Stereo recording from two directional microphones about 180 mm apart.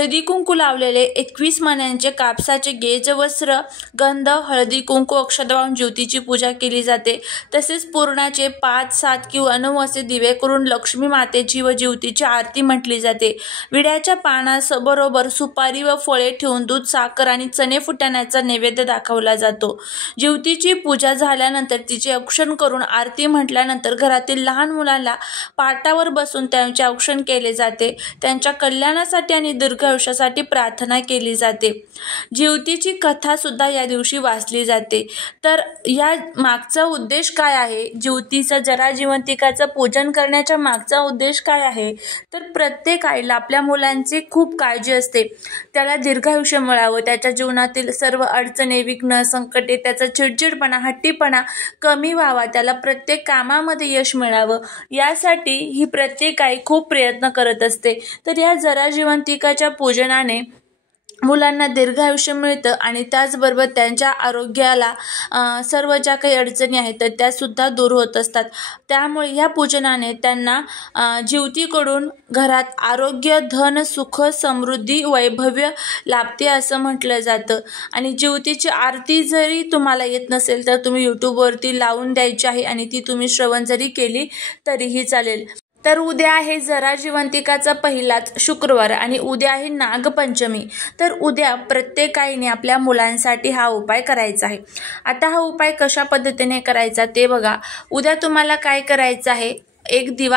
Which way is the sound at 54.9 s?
10° left (ahead or behind).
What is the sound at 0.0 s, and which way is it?
A woman's voice, 30° left (ahead or behind).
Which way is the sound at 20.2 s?
25° left (ahead or behind).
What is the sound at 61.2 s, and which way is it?
A woman's voice, 15° left (ahead or behind).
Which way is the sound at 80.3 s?
20° left (ahead or behind).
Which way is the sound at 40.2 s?
20° left (ahead or behind).